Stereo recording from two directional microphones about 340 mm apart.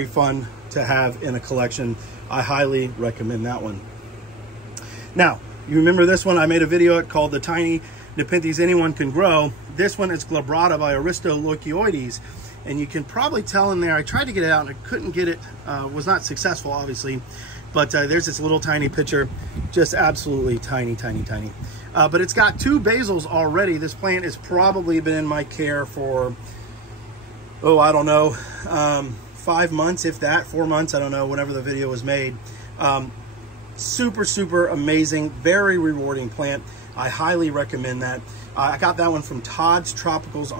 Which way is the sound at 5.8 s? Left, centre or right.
Centre.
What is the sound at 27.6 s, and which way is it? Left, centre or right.
Speech, centre.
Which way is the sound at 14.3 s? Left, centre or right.
Right.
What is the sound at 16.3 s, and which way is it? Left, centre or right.
Speech, centre.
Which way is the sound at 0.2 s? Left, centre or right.
Centre.